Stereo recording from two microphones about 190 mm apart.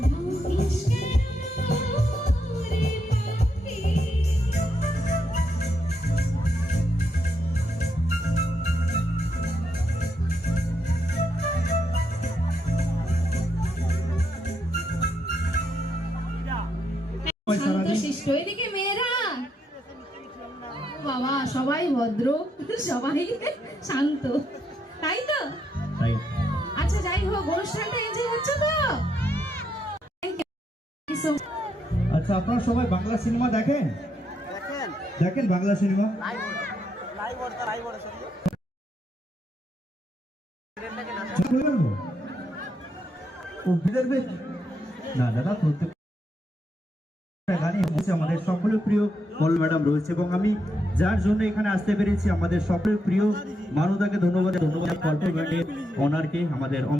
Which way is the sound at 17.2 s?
30° left (ahead or behind).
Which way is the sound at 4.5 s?
40° left (ahead or behind).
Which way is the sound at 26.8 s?
20° left (ahead or behind).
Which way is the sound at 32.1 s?
25° left (ahead or behind).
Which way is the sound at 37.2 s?
15° right (ahead or behind).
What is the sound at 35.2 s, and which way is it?
Speech, 40° left (ahead or behind).